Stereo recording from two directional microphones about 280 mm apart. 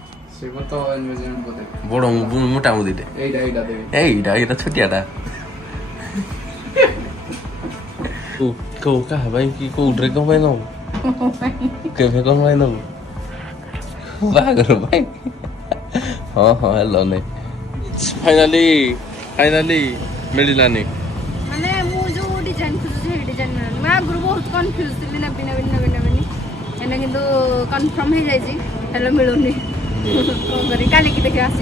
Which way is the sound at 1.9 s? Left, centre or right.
Centre.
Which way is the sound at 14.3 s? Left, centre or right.
Centre.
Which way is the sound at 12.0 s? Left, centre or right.
Left.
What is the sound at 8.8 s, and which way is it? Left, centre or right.
A man's voice, centre.